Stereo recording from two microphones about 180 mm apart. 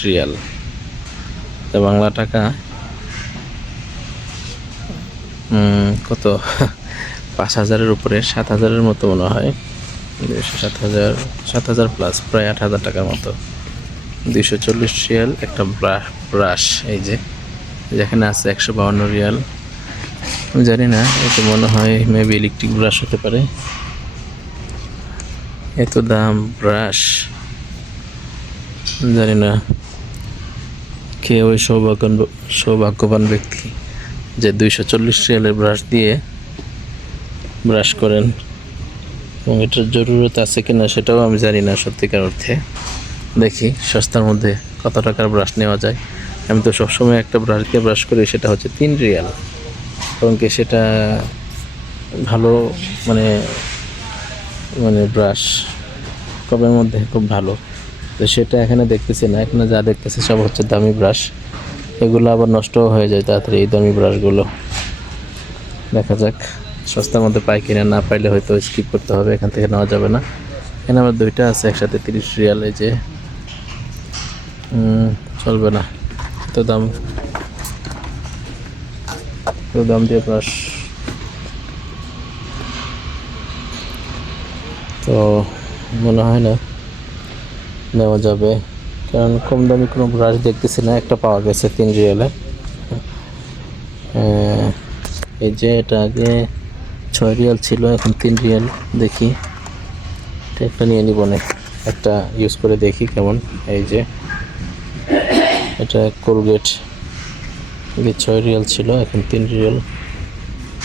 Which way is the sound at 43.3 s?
15° right (ahead or behind).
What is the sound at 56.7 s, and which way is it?
Speech, 30° left (ahead or behind).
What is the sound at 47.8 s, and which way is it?
Speech, 10° left (ahead or behind).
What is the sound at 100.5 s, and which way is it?
Speech, 20° right (ahead or behind).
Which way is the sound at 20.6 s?
20° right (ahead or behind).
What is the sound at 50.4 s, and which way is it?
Speech, 10° left (ahead or behind).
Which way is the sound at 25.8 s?
15° right (ahead or behind).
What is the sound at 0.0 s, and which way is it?
Speech, 10° right (ahead or behind).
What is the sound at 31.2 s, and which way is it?
Speech, 30° right (ahead or behind).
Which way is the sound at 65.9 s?
10° left (ahead or behind).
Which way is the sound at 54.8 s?
25° left (ahead or behind).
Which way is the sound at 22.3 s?
25° right (ahead or behind).